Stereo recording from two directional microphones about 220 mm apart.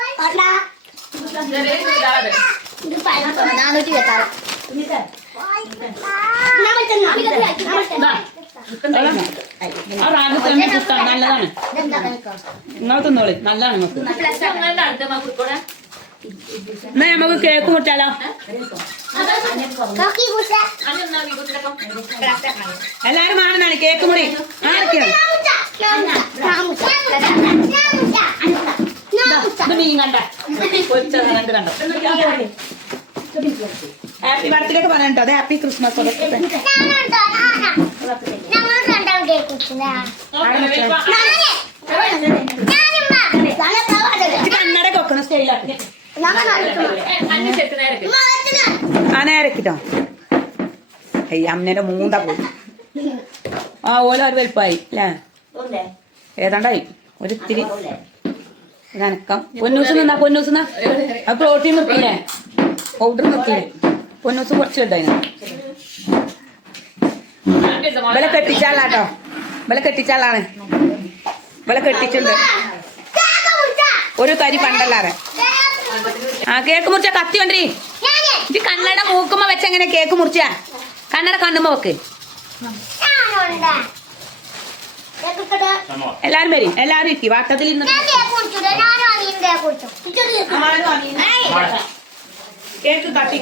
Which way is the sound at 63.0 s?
15° right (ahead or behind).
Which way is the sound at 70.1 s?
15° right (ahead or behind).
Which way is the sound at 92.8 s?
35° right (ahead or behind).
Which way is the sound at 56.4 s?
15° right (ahead or behind).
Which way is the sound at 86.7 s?
35° right (ahead or behind).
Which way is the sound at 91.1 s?
30° right (ahead or behind).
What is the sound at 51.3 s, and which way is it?
Speech, 10° right (ahead or behind).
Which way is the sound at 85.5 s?
15° left (ahead or behind).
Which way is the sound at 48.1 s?
50° left (ahead or behind).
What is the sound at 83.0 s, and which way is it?
Children playing, 5° left (ahead or behind).